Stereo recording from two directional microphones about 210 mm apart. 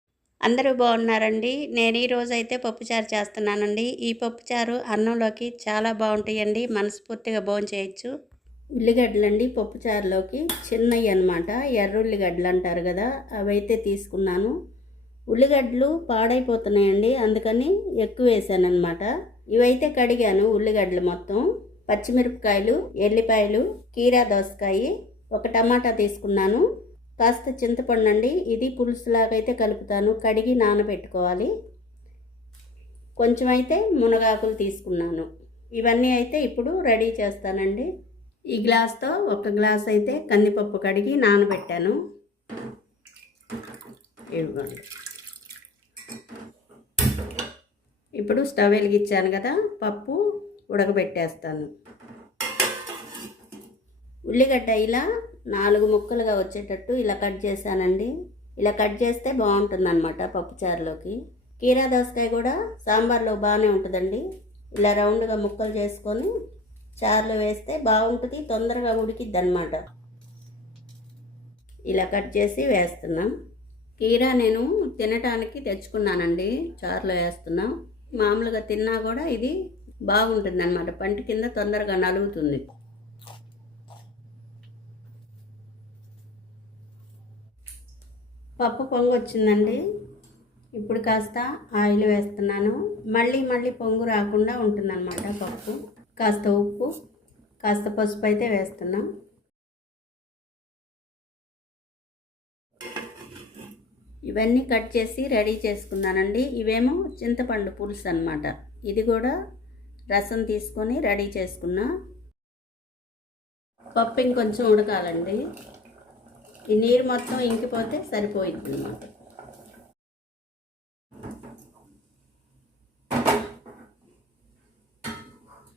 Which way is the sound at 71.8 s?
40° left (ahead or behind).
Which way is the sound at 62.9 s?
35° left (ahead or behind).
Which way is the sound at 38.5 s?
55° left (ahead or behind).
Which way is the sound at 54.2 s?
40° left (ahead or behind).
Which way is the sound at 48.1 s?
50° left (ahead or behind).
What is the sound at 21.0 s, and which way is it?
A woman's voice, 35° left (ahead or behind).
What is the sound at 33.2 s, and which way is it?
A woman's voice, 35° left (ahead or behind).